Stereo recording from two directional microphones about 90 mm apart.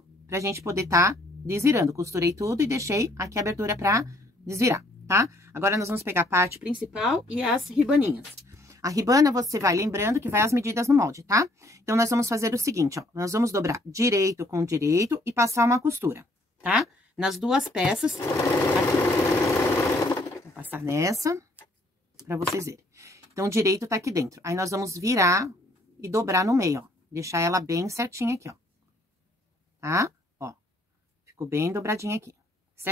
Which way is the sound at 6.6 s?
10° right (ahead or behind).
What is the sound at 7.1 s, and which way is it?
Speech, centre (ahead or behind).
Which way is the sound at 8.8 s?
40° right (ahead or behind).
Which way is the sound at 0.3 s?
30° right (ahead or behind).